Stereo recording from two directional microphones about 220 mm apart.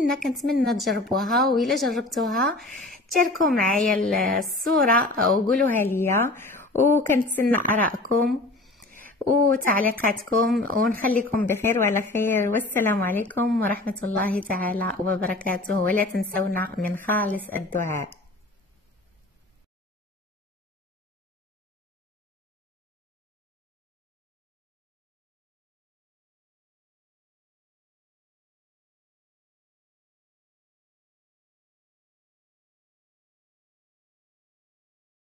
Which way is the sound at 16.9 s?
10° left (ahead or behind).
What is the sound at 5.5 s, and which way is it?
A woman's voice, 10° left (ahead or behind).